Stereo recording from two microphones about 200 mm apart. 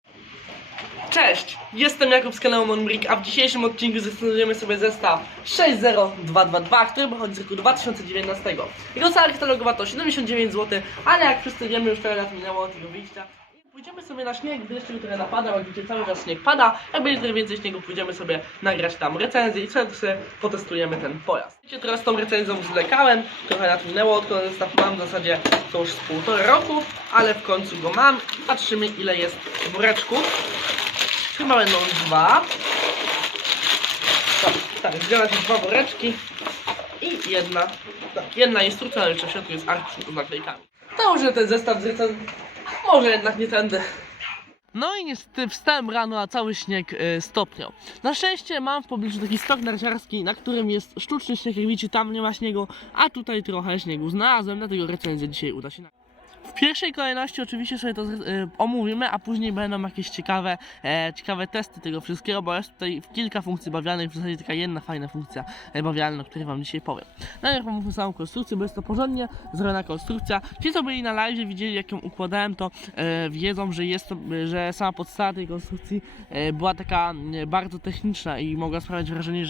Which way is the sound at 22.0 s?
Centre (ahead or behind).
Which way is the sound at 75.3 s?
10° right (ahead or behind).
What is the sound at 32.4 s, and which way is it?
Frying, centre (ahead or behind).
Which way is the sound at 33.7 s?
Centre (ahead or behind).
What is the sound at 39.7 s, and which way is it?
A woman's voice, centre (ahead or behind).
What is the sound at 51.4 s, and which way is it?
Speech, 25° left (ahead or behind).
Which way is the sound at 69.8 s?
5° right (ahead or behind).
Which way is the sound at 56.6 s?
Centre (ahead or behind).